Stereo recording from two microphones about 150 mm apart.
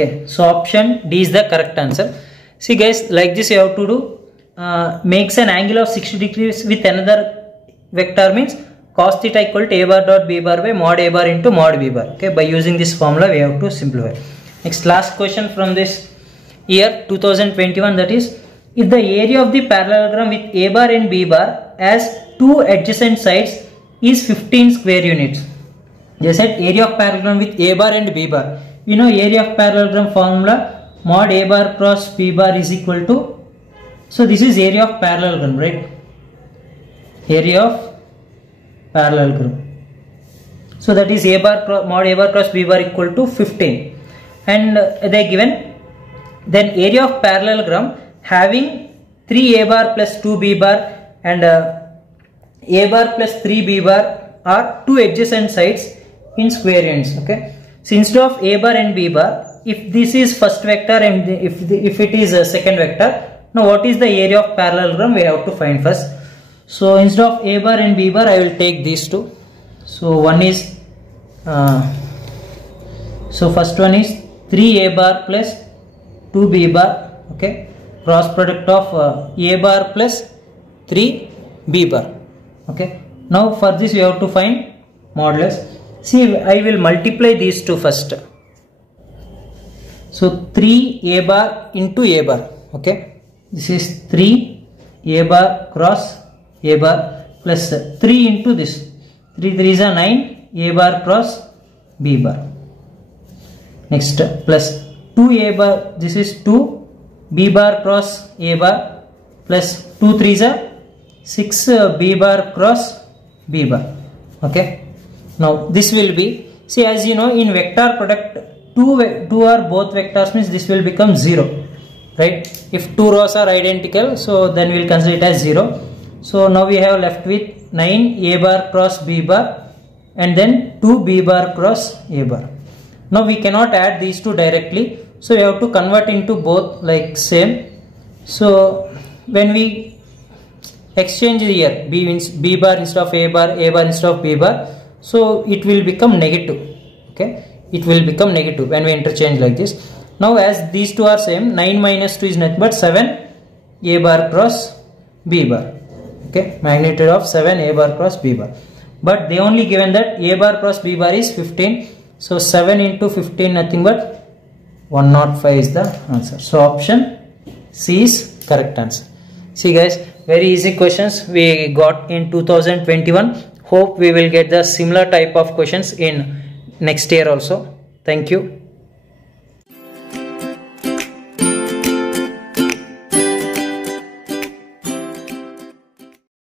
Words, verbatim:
Okay, so option D is the correct answer. See guys, like this you have to do. Uh, makes an angle of sixty degrees with another vector means cos theta equal to a bar dot b bar by mod a bar into mod b bar. Okay, by using this formula we have to simplify. Next, last question from this year two thousand twenty-one, that is, if the area of the parallelogram with a bar and b bar has two adjacent sides is fifteen square units. They said area of parallelogram with a bar and b bar. You know area of parallelogram formula, mod a bar cross b bar is equal to, so this is area of parallelogram, right? Area of parallelogram. So that is a bar mod a bar cross b bar equal to fifteen. And uh, they given then area of parallelogram having three a bar plus two b bar and uh, a bar plus three b bar are two adjacent sides in square units. Okay. So instead of a bar and b bar, if this is first vector and if the, if it is a second vector, now what is the area of parallelogram we have to find first. So instead of a bar and b bar, I will take these two. So one is uh, so first one is three a bar plus two b bar. Okay, cross product of uh, a bar plus three b bar. Okay, now for this we have to find modulus. See, I will multiply these two first. So three a bar into a bar. Okay, this is three a bar cross a bar plus three into this. three threes are nine, a bar cross b bar. Next, plus two a bar, this is two b bar cross a bar plus two threes are six uh, b bar cross b bar. Okay, now this will be, see, as you know, in vector product two, two are both vectors means this will become zero, right? If two rows are identical, so then we will consider it as zero. So now we have left with nine a bar cross b bar and then two b bar cross a bar. Now we cannot add these two directly, so we have to convert into both like same. So when we exchange here, b means b bar instead of a bar, a bar instead of b bar, so it will become negative. Okay, it will become negative when we interchange like this. Now as these two are same, nine minus two is nothing but seven a bar cross b bar. Okay, magnitude of seven a bar cross b bar, but they only given that a bar cross b bar is fifteen. So seven into fifteen, nothing but one oh five is the answer. So option C is correct answer. See guys, very easy questions we got in two thousand twenty-one. Hope we will get the similar type of questions in next year also. Thank you.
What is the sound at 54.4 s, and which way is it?
Speech, 5° left (ahead or behind).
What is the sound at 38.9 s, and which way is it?
A man's voice, 30° left (ahead or behind).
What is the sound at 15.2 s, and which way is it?
Speech, 10° right (ahead or behind).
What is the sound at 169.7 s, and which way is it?
A man's voice, 5° left (ahead or behind).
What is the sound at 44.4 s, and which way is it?
A man's voice, 5° left (ahead or behind).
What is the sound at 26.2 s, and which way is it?
Speech, 25° left (ahead or behind).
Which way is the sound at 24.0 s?
5° left (ahead or behind).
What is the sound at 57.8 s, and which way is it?
Speech, 10° left (ahead or behind).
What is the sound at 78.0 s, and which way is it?
A man's voice, 30° left (ahead or behind).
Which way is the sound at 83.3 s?
25° left (ahead or behind).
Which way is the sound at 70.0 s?
25° left (ahead or behind).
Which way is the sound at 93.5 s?
30° left (ahead or behind).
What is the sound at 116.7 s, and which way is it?
Speech, 30° left (ahead or behind).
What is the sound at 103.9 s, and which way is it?
A man's voice, 25° left (ahead or behind).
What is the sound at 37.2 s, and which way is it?
A man's voice, 30° left (ahead or behind).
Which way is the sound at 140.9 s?
30° left (ahead or behind).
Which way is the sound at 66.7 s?
30° left (ahead or behind).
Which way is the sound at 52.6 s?
20° left (ahead or behind).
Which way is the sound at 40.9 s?
20° left (ahead or behind).